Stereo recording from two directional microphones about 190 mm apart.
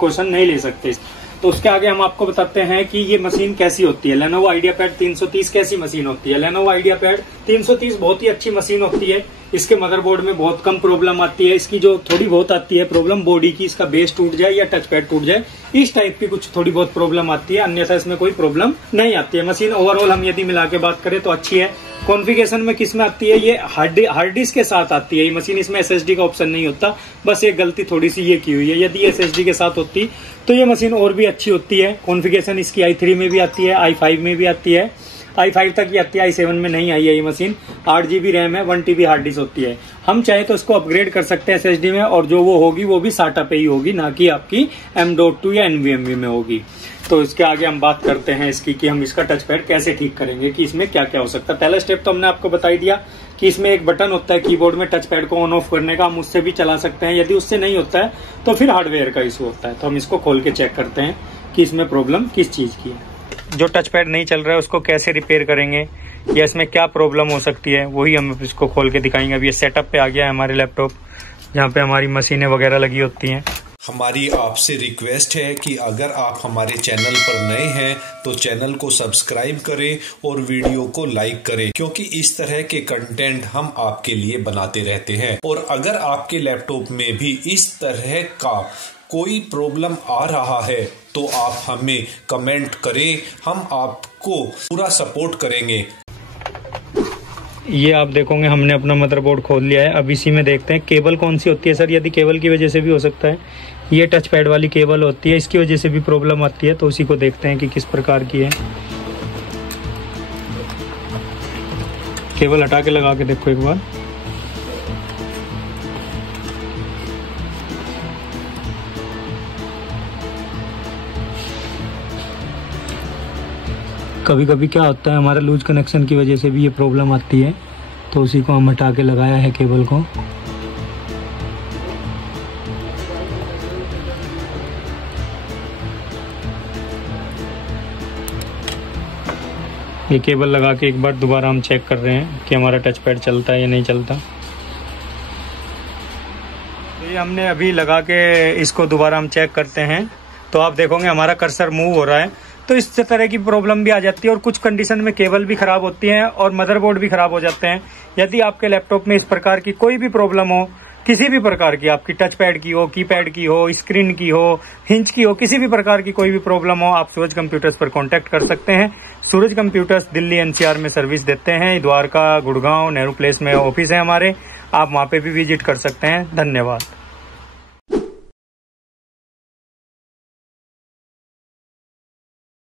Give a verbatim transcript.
Question नहीं ले सकते। तो उसके आगे हम आपको बताते हैं कि ये मशीन कैसी होती है। लेनोवो आइडियापैड तीन सौ तीस कैसी मशीन होती है। लेनोवो आइडियापैड तीन सौ तीस बहुत ही अच्छी मशीन होती है। इसके मदरबोर्ड में बहुत कम प्रॉब्लम आती है। इसकी जो थोड़ी बहुत आती है प्रॉब्लम बॉडी की, इसका बेस टूट जाए या टच पैड टूट जाए, इस टाइप की कुछ थोड़ी बहुत प्रॉब्लम आती है, अन्यथा इसमें कोई प्रॉब्लम नहीं आती है। मशीन ओवरऑल हम यदि मिला के बात करें तो अच्छी है। कॉन्फ़िगरेशन में किस में आती है, ये हार्ड हार्ड डिस्क के साथ आती है ये मशीन। इसमें एसएसडी का ऑप्शन नहीं होता, बस एक गलती थोड़ी सी ये की हुई है। यदि एसएसडी के साथ होती तो ये मशीन और भी अच्छी होती है। कॉन्फ़िगरेशन इसकी आई थ्री में भी आती है, आई फाइव में भी आती है, आई फाइव तक ही आती है, आई सेवन में नहीं आई है ये मशीन। आठ जीबी रैम है, वन टीबी हार्ड डिस्क होती है। हम चाहे तो इसको अपग्रेड कर सकते हैं एसएसडी में, और जो वो होगी वो भी साटा पे ही होगी, ना कि आपकी एम डॉट टू या एनवीएमवी में होगी। तो इसके आगे हम बात करते हैं इसकी कि हम इसका टच पैड कैसे ठीक करेंगे, कि इसमें क्या क्या हो सकता है। पहला स्टेप तो हमने आपको बता ही दिया कि इसमें एक बटन होता है कीबोर्ड में टच पैड को ऑन ऑफ करने का, हम उससे भी चला सकते हैं। यदि उससे नहीं होता है तो फिर हार्डवेयर का इशू होता है। तो हम इसको खोल के चेक करते हैं कि इसमें प्रॉब्लम किस चीज की है। जो टच पैड नहीं चल रहा है उसको कैसे रिपेयर करेंगे या इसमें क्या प्रॉब्लम हो सकती है, वही हम इसको खोल के दिखाएंगे। अब ये सेटअप पे आ गया है हमारे लैपटॉप, जहाँ पे हमारी मशीनें वगैरह लगी होती हैं। हमारी आपसे रिक्वेस्ट है कि अगर आप हमारे चैनल पर नए हैं तो चैनल को सब्सक्राइब करें और वीडियो को लाइक करें, क्योंकि इस तरह के कंटेंट हम आपके लिए बनाते रहते हैं। और अगर आपके लैपटॉप में भी इस तरह का कोई प्रॉब्लम आ रहा है तो आप हमें कमेंट करें, हम आपको पूरा सपोर्ट करेंगे। ये आप देखोगे हमने अपना मदरबोर्ड खोल लिया है। अब इसी में देखते हैं केबल कौन सी होती है। सर यदि केबल की वजह से भी हो सकता है, ये टच पैड वाली केबल होती है, इसकी वजह से भी प्रॉब्लम आती है। तो उसी को देखते हैं कि किस प्रकार की है। केबल हटा के लगा के देखो एक बार। कभी कभी क्या होता है हमारा लूज कनेक्शन की वजह से भी ये प्रॉब्लम आती है। तो उसी को हम हटा के लगाया है केबल को। ये केबल लगा के एक बार दोबारा हम चेक कर रहे हैं कि हमारा टच पैड चलता है या नहीं चलता। ये हमने अभी लगा के इसको दोबारा हम चेक करते हैं तो आप देखोगे हमारा कर्सर मूव हो रहा है। तो इस तरह की प्रॉब्लम भी आ जाती है और कुछ कंडीशन में केबल भी खराब होती है और मदरबोर्ड भी खराब हो जाते हैं। यदि आपके लैपटॉप में इस प्रकार की कोई भी प्रॉब्लम हो, किसी भी प्रकार की, आपकी टच पैड की हो, कीपैड की हो, स्क्रीन की हो, हिंज की हो, किसी भी प्रकार की कोई भी प्रॉब्लम हो, आप सूरज कंप्यूटर्स पर कांटेक्ट कर सकते हैं। सूरज कंप्यूटर्स दिल्ली एनसीआर में सर्विस देते हैं। द्वारका, गुड़गांव, नेहरू प्लेस में ऑफिस है हमारे, आप वहां पे भी विजिट कर सकते हैं। धन्यवाद।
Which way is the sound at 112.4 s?
35° left (ahead or behind).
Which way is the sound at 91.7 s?
30° left (ahead or behind).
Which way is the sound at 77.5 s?
35° left (ahead or behind).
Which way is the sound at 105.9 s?
40° left (ahead or behind).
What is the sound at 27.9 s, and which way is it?
Speech, 5° left (ahead or behind).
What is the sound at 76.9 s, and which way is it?
Speech, centre (ahead or behind).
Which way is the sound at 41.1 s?
15° left (ahead or behind).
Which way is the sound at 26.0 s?
Centre (ahead or behind).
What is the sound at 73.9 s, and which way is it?
Speech, 35° left (ahead or behind).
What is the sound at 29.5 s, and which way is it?
Speech, 5° left (ahead or behind).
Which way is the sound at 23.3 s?
Centre (ahead or behind).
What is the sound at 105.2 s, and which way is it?
Speech, 5° right (ahead or behind).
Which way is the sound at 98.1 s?
35° left (ahead or behind).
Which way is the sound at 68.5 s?
10° left (ahead or behind).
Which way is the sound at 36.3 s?
5° left (ahead or behind).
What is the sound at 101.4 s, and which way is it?
Speech, 35° left (ahead or behind).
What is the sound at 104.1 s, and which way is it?
Speech, 35° left (ahead or behind).